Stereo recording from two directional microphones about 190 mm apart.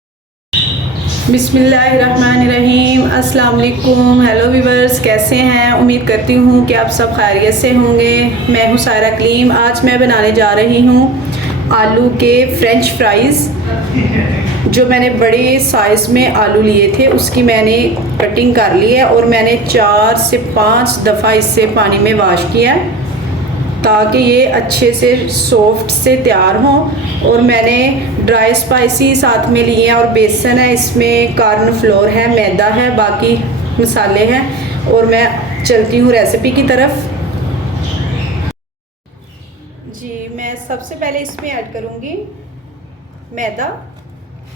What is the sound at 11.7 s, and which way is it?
A woman's voice, 55° right (ahead or behind).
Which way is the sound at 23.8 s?
60° right (ahead or behind).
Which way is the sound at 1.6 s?
70° right (ahead or behind).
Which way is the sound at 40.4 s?
45° right (ahead or behind).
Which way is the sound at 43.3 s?
40° right (ahead or behind).